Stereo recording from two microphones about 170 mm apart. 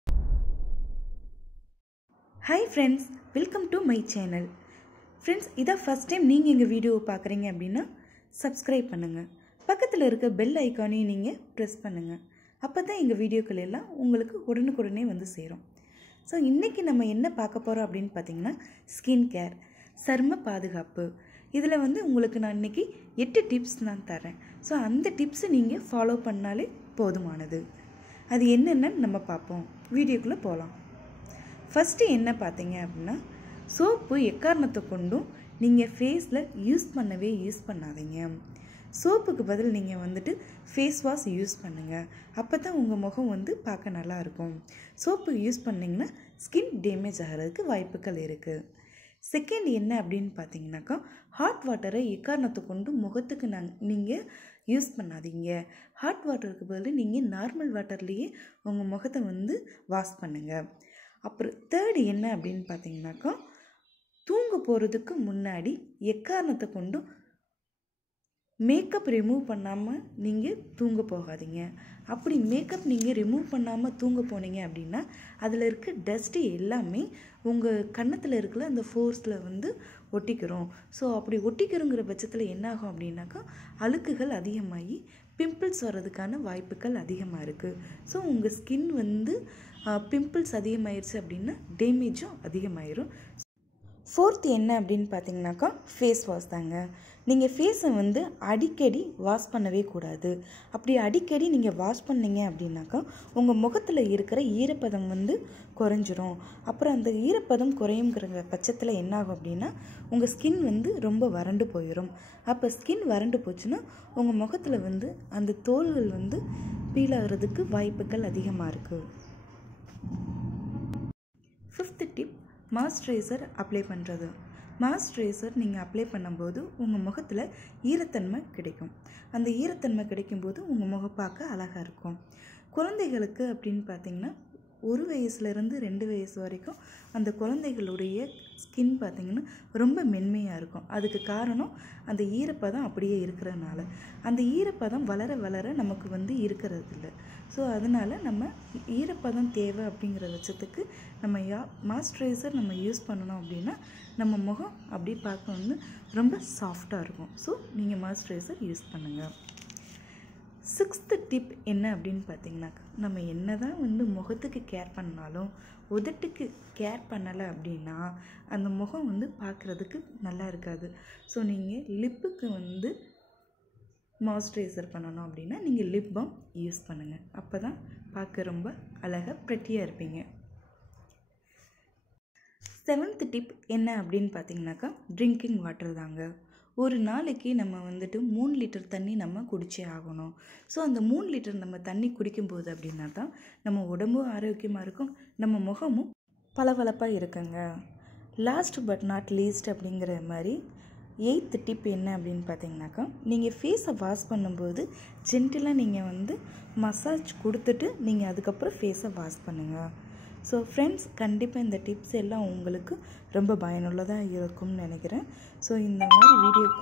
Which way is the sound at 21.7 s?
10° left (ahead or behind).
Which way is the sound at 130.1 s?
15° left (ahead or behind).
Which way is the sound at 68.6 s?
10° left (ahead or behind).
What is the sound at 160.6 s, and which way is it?
Speech, 10° left (ahead or behind).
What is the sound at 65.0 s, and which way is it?
A woman's voice, 5° left (ahead or behind).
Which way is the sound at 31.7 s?
15° left (ahead or behind).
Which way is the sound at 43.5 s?
15° left (ahead or behind).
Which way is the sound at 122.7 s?
10° left (ahead or behind).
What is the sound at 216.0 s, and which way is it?
Speech, 50° left (ahead or behind).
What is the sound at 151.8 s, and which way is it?
Speech, 10° left (ahead or behind).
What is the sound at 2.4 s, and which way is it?
A woman's voice, 10° left (ahead or behind).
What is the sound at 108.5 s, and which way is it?
A woman's voice, 10° left (ahead or behind).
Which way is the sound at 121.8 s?
10° left (ahead or behind).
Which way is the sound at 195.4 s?
10° left (ahead or behind).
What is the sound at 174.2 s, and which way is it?
A woman's voice, 10° left (ahead or behind).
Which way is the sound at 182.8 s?
10° left (ahead or behind).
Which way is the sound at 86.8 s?
10° left (ahead or behind).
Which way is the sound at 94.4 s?
15° left (ahead or behind).